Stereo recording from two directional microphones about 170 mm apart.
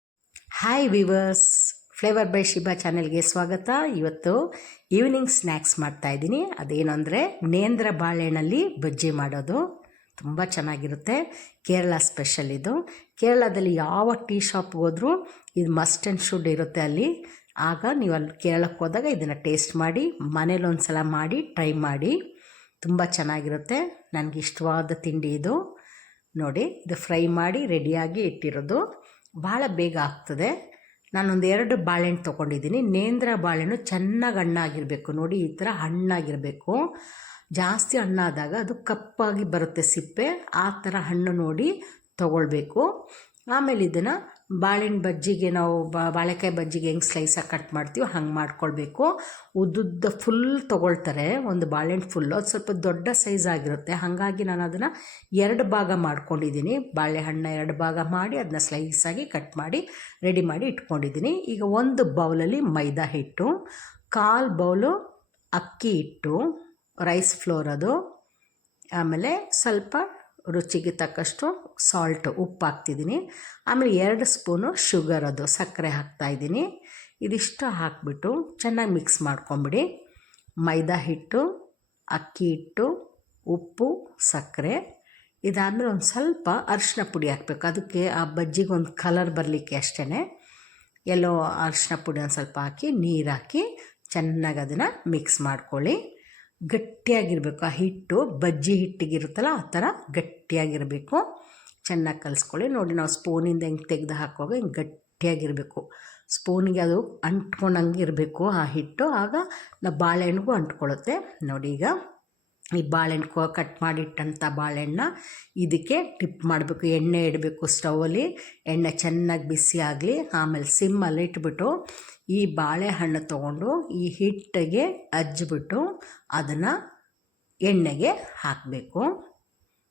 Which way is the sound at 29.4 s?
15° left (ahead or behind).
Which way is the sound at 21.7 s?
20° left (ahead or behind).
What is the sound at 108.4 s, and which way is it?
A woman's voice, 20° left (ahead or behind).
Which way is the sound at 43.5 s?
15° left (ahead or behind).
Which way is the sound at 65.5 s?
20° left (ahead or behind).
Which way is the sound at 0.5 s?
15° left (ahead or behind).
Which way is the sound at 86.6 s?
15° left (ahead or behind).